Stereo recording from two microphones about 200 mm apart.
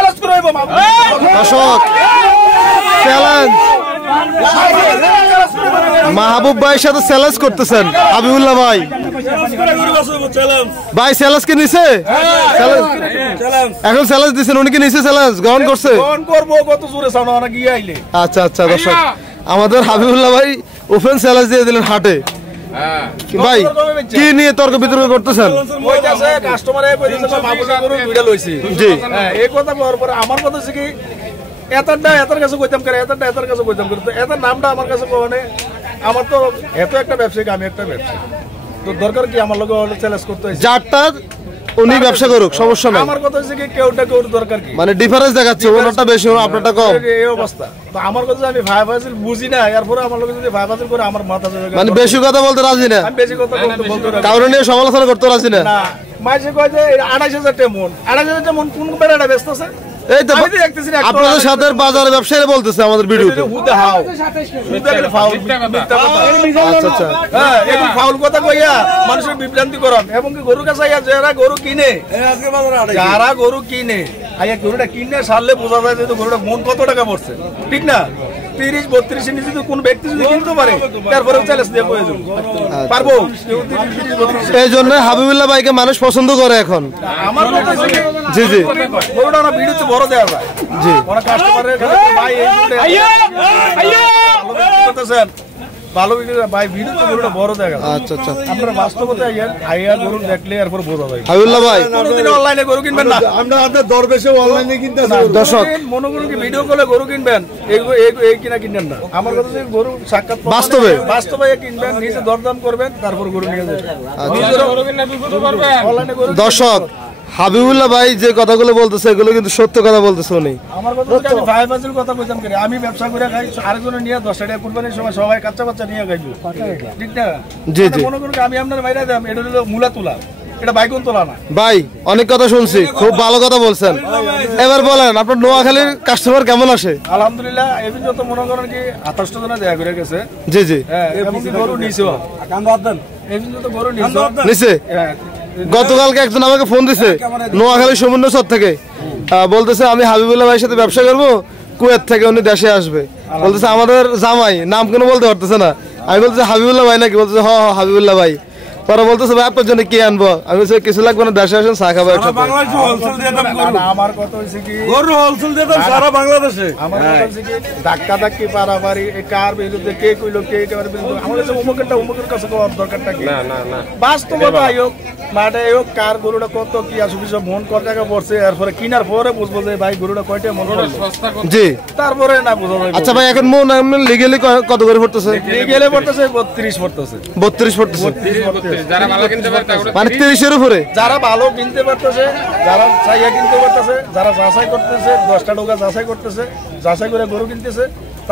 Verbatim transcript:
দর্শক চ্যালেঞ্জ মাহবুব ভাইয়ের সাথে চ্যালেঞ্জ করতেছেন হাবিবুল্লাহ ভাই। ভাই চ্যালেঞ্জ কি নিছে? এখন চ্যালেঞ্জ দিচ্ছেন, উনি কি নিছে চ্যালেঞ্জ গ্রহণ করছে? আচ্ছা আচ্ছা দর্শক আমাদের হাবিবুল্লাহ ভাই ওপেন চ্যালেঞ্জ দিয়ে দিলেন হাটে। ভাই কি নিয়ে তর্ক বিতর্ক করতেছেন? আমার কথা হচ্ছে কি এতটা এতার কাছে কইতাম করে এতটা এতার কাছে কইতাম করে তো এতার নামটা আমার কাছে কোনে আমার তো এত একটা ব্যবসায়িক আমি একটা ব্যবসায়ী তো দরকার কি আমার লগে চ্যালেঞ্জ করতে হয় যারটা উনি ব্যবসা করুক সমস্যা নাই। আমার কথা হচ্ছে কি কেউটা কেউর দরকার কি মানে ডিফারেন্স দেখাচ্ছে ওনারটা বেশি আপনারটা কম এই অবস্থা। তো আমার কথা আমি ভাই ভাইছিল বুঝি না এরপর আমার লগে যদি ভাই ভাইছিল করে আমার মাথা যাবে মানে বেশি কথা বলতে রাজি না আমি বেশি কথা বলতে বলতে কারণ নিয়ে সমালোচনা করতে রাজি না না মাইসে কয় যে আড়াইশ হাজার টাকা মন আড়াইশ হাজার টাকা মন কোন বেড়াটা ব্যস্ত আছে এই তো আপনাদের সাথে বাজারে ব্যবসায়ীরা বলতেছে আমাদের ভিডিওতে হুদা হাও হুদা গেলে ফাউল আচ্ছা আচ্ছা হ্যাঁ এই ফাউল কথা কইয়া মানুষের বিভ্রান্তি করেন এবং কি গরু কাছে আইয়া যারা গরু কিনে আজকে বাজারে আড়াই যারা গরু কিনে আইয়া গরুটা কিনে সারলে বোঝা যায় যে গরুটা মন কত টাকা পড়ছে ঠিক না তিরিশ বত্রিশ এর নিচে কোন ব্যক্তি যদি কিনতে পারে তারপরে চ্যালেঞ্জ দিয়ে কই যাব পারবো এই জন্য হাবিবুল্লাহ ভাইকে মানুষ পছন্দ করে এখন আমার কথা জি জি গরুটা না ভিডিওতে বড় দেয়া যায় জি ওরা কাস্টমারের ভাই এই আইয়া আইয়া কথাছেন ভালো ভাই ভিডিওতে গরুটা বড় দেখা যায় আচ্ছা আচ্ছা আমরা বাস্তবতে আইয়া আইয়া গরু দেখলে এরপর বোঝা যায় হাবিবুল্লাহ ভাই কোনদিন অনলাইনে গরু কিনবেন না আমরা আপনাদের দরবেশে অনলাইনে কিনতে আছে দর্শক মনে করুন কি ভিডিও কলে গরু কিনবেন এই এই কিনা কিনবেন না আমার কথা যে গরু সাক্ষাৎ বাস্তবে বাস্তবে কিনবেন নিজে দরদাম করবেন তারপর গরু নিয়ে যাবেন আচ্ছা গরু কিনা বিপদ করবেন অনলাইনে গরু দর্শক হাবিবুল্লাহ ভাই যে কথাগুলো বলতেছে এগুলো কিন্তু সত্য কথা বলতেছে উনি আমার কথা হচ্ছে আমি ভাই বাজুল কথা কইতাম করে আমি ব্যবসা করে খাই আরেকজন নিয়ে দশ টাকা কুরবানির সময় সবাই কাঁচা বাচ্চা নিয়ে খাইবো ঠিক না জি জি মনে করুন আমি আপনার বাইরে দাম এটা হলো মুলা তোলা এটা বাইগুন তোলা না ভাই অনেক কথা শুনছি খুব ভালো কথা বলছেন এবার বলেন আপনার নোয়াখালীর কাস্টমার কেমন আসে? আলহামদুলিল্লাহ এই যত মনে করেন কি আঠাশটা জন দেখা করে গেছে জি জি হ্যাঁ এবং গরু নিছো কান্দা দেন এই যত গরু নিছো নিছে হ্যাঁ গতকালকে একজন আমাকে ফোন দিছে নোয়াখালী সমুন্নচর থেকে বলতেছে আমি হাবিবুল্লাহ ভাইয়ের সাথে ব্যবসা করবো কুয়েত থেকে উনি দেশে আসবে বলতেছে আমাদের জামাই নাম কেন বলতে পারতেছে না আমি বলতেছি হাবিবুল্লাহ ভাই নাকি বলতেছে হ হাবিবুল্লাহ ভাই পরে বলতেছে ভাই আপনার জন্য কি আনবো আমি বলছি কিছু লাগবে না দেশে আসেন চা খাবো একসাথে আমার কথা হচ্ছে কি গরু হোলসেল দিয়ে দাম সারা বাংলাদেশে আমার কথা হচ্ছে কি ধাক্কা ধাক্কি পারাপারি এই কার বিরুদ্ধে কে কইলো কে একেবারে বিরুদ্ধে আমাদের কাছে অমুকটা অমুকের কাছে করার দরকারটা কি না না না বাস্তবতা আয়োগ মাঠে আয়োগ কার গরুটা কত কি আসবে সব মন কত টাকা পড়ছে এরপরে কিনার পরে বুঝবো যে ভাই গরুটা কয়টা মন সস্তা জি তারপরে না বুঝা যায় আচ্ছা ভাই এখন মন লিগ্যালি কত করে পড়তেছে লিগ্যালি পড়তেছে বত্রিশ পড়তেছে বত্রিশ পড়তেছে যারা ভালো কিনতে পারতেছে মানে ত্রিশ এর উপরে যারা ভালো কিনতে পারতেছে যারা চাইয়া কিনতে পারতেছে যারা যাচাই করতেছে দশটা টাকা যাচাই করতেছে যাচাই করে গরু কিনতেছে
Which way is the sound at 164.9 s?
15° right (ahead or behind).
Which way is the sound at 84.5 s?
5° right (ahead or behind).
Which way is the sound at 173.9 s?
5° left (ahead or behind).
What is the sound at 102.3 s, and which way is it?
Speech, centre (ahead or behind).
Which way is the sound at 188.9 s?
55° right (ahead or behind).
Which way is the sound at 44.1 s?
Centre (ahead or behind).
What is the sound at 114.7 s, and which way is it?
A man's voice, 25° right (ahead or behind).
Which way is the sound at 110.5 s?
Centre (ahead or behind).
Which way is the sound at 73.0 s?
Centre (ahead or behind).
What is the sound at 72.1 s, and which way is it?
A man's voice, 45° right (ahead or behind).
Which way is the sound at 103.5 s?
50° right (ahead or behind).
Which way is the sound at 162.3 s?
15° right (ahead or behind).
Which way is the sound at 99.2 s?
Centre (ahead or behind).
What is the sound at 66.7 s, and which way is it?
Speech, centre (ahead or behind).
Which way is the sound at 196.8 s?
5° left (ahead or behind).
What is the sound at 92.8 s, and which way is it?
A man's voice, 35° right (ahead or behind).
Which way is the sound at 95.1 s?
Centre (ahead or behind).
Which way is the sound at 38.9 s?
5° left (ahead or behind).